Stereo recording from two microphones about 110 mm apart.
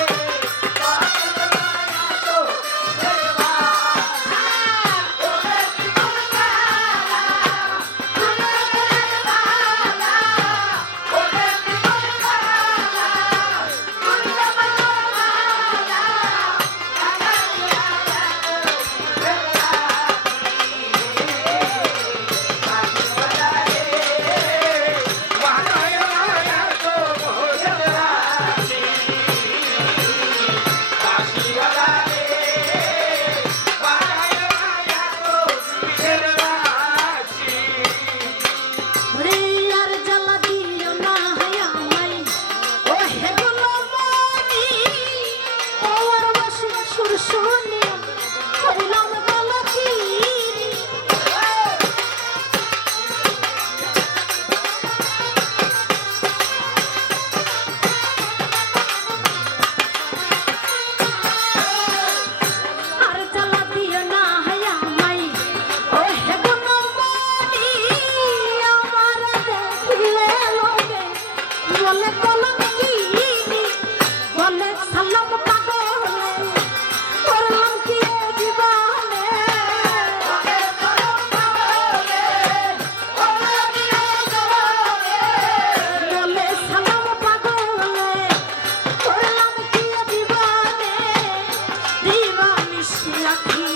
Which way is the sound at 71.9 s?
15° right (ahead or behind).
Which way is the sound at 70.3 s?
15° right (ahead or behind).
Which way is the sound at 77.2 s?
15° right (ahead or behind).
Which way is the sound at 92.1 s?
20° right (ahead or behind).